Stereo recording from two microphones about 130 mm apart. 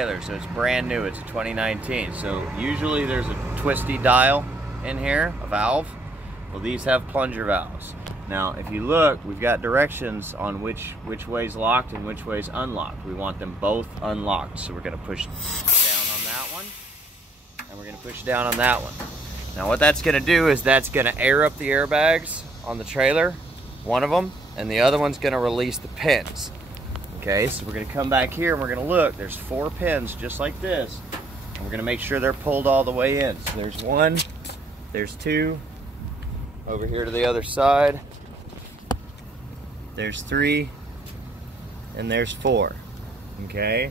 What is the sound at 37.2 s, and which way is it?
Speech, 5° right (ahead or behind).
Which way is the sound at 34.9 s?
90° right.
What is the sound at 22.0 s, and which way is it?
Speech, 5° right (ahead or behind).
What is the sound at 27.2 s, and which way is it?
Speech, 20° right (ahead or behind).